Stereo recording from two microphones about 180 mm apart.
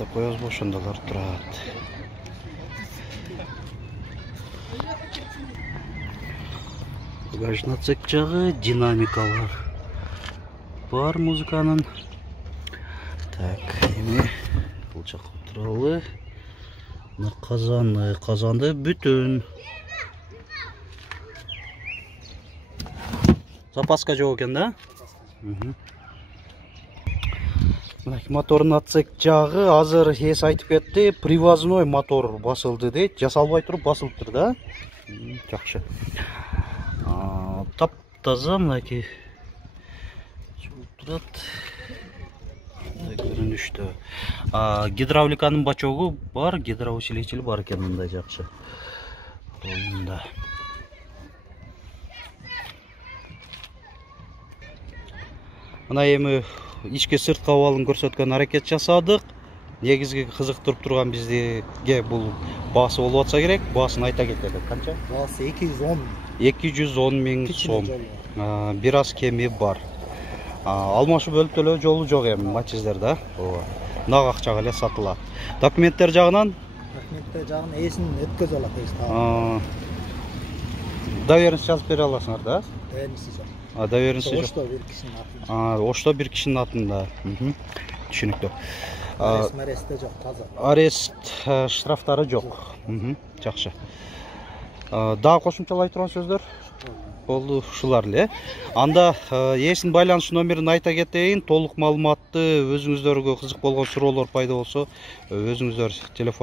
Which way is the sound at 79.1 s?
Centre (ahead or behind).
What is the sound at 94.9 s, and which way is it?
Speech, centre (ahead or behind).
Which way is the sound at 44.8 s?
Centre (ahead or behind).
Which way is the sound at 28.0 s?
5° right (ahead or behind).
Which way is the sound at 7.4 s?
10° right (ahead or behind).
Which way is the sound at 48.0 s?
20° left (ahead or behind).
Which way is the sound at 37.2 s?
5° right (ahead or behind).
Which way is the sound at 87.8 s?
5° right (ahead or behind).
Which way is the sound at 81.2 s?
Centre (ahead or behind).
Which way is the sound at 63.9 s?
Centre (ahead or behind).